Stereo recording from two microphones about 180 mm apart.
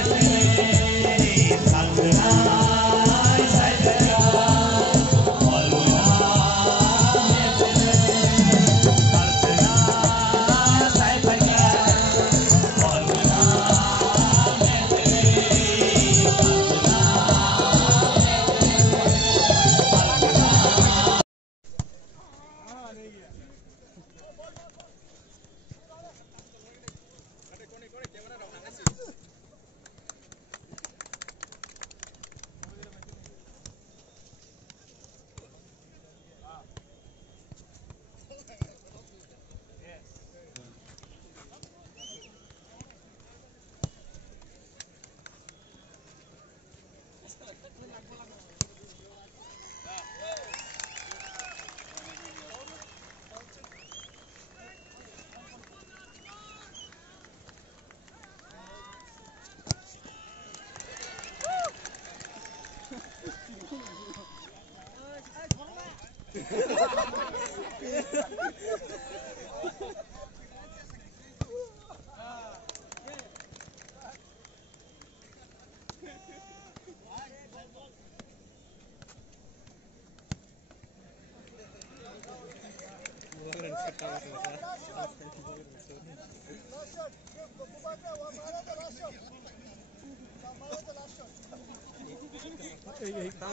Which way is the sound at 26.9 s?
10° left (ahead or behind).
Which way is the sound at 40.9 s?
15° left (ahead or behind).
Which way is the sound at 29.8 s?
75° left (ahead or behind).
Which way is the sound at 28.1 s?
60° left (ahead or behind).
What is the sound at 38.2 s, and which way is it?
Basketball bounce, 65° left (ahead or behind).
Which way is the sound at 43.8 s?
25° left (ahead or behind).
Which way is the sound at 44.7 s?
70° left (ahead or behind).